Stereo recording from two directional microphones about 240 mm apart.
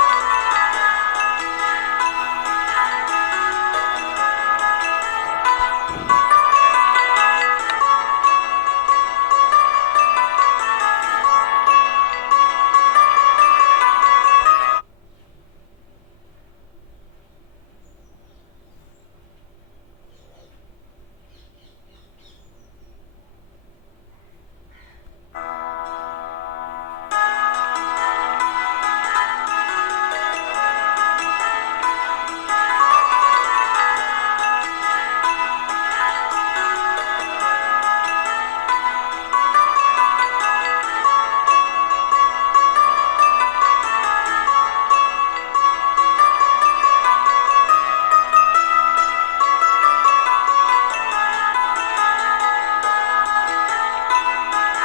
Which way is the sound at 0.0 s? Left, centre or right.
Left.